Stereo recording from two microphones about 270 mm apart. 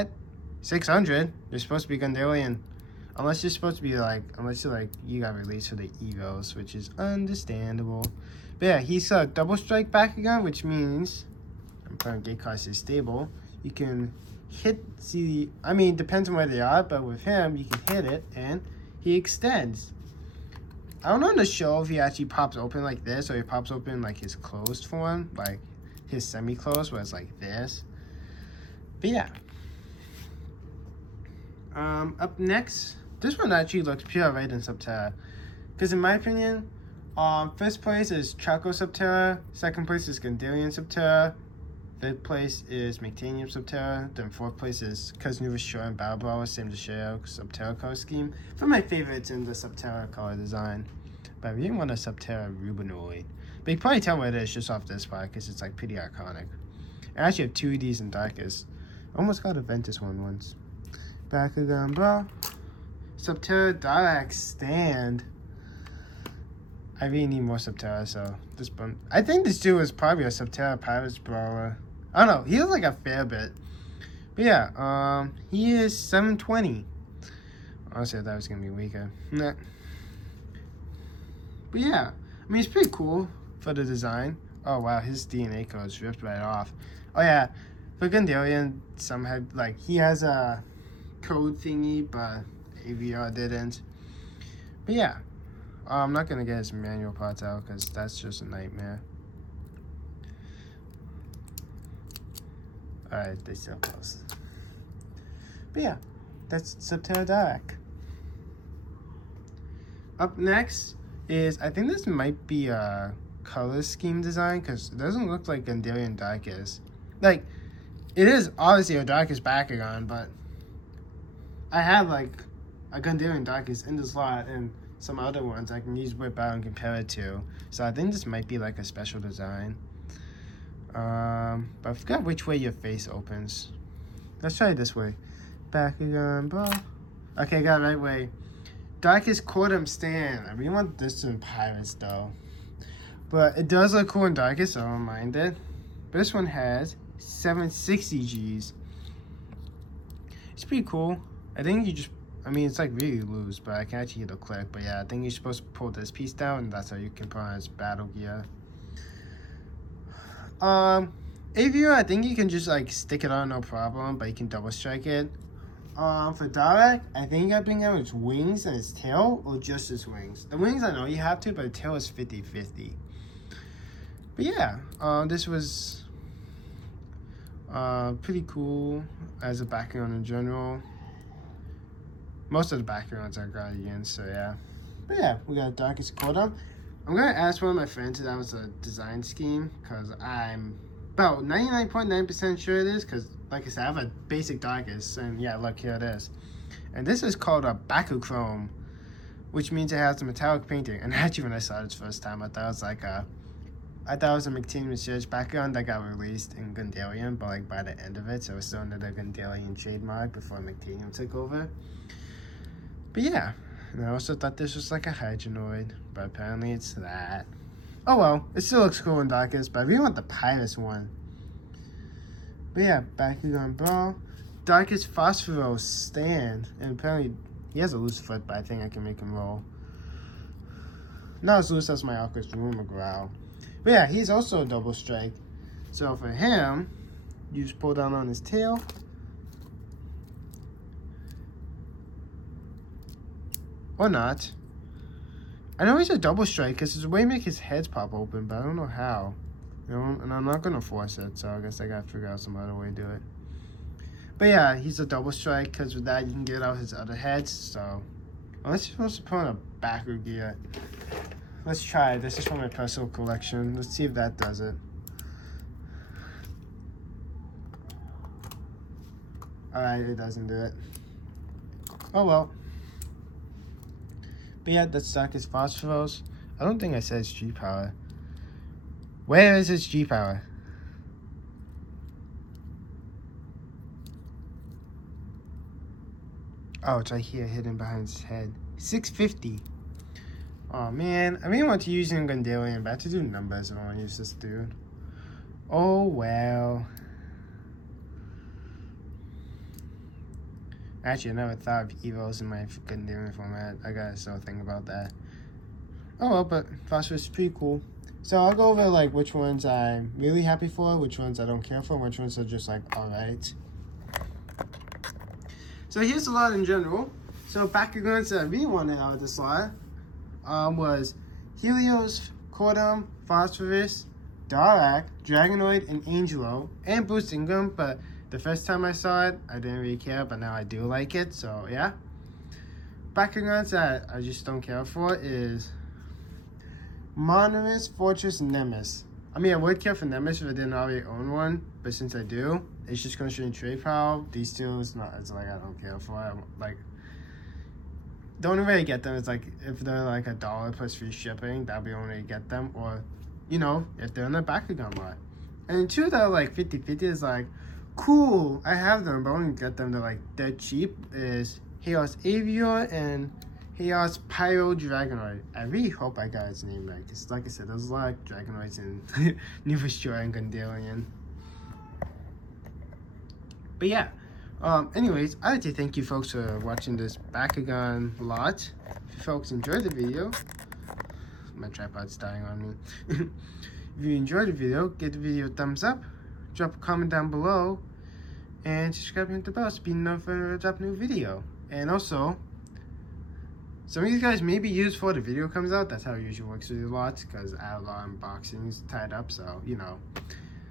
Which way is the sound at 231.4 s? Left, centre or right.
Centre.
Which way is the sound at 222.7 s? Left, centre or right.
Centre.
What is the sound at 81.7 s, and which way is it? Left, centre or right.
Speech, centre.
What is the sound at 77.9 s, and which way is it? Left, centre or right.
Speech, centre.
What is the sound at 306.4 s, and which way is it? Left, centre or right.
Speech, centre.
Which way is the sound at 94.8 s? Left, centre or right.
Centre.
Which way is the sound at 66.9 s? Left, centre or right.
Centre.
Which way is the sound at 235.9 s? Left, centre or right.
Centre.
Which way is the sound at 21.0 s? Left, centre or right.
Centre.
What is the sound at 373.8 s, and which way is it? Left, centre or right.
Speech, centre.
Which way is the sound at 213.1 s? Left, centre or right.
Centre.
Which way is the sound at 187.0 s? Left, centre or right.
Centre.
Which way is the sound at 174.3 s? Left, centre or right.
Centre.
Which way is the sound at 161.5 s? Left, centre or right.
Centre.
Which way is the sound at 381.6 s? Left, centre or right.
Centre.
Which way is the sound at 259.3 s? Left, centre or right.
Centre.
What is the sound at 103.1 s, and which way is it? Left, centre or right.
Speech, centre.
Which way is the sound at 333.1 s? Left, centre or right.
Centre.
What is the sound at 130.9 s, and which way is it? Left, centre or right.
Speech, centre.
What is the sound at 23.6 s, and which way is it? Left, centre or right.
Speech, centre.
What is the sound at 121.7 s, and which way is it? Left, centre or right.
Speech, centre.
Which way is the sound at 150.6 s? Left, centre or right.
Centre.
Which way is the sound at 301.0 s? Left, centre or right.
Centre.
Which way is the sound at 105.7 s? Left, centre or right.
Centre.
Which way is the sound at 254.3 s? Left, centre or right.
Centre.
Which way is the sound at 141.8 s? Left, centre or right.
Right.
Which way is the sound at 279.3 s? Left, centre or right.
Centre.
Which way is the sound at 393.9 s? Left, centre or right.
Centre.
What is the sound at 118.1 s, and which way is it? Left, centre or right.
Speech, centre.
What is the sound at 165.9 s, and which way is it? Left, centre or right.
Speech, centre.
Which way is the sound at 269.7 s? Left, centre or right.
Centre.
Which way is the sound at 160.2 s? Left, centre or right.
Centre.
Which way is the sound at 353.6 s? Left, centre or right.
Centre.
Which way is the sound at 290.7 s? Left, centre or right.
Centre.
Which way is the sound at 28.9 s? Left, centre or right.
Centre.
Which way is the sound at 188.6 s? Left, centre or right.
Centre.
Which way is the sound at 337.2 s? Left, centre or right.
Centre.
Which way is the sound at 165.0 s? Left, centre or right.
Centre.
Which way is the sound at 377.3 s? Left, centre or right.
Centre.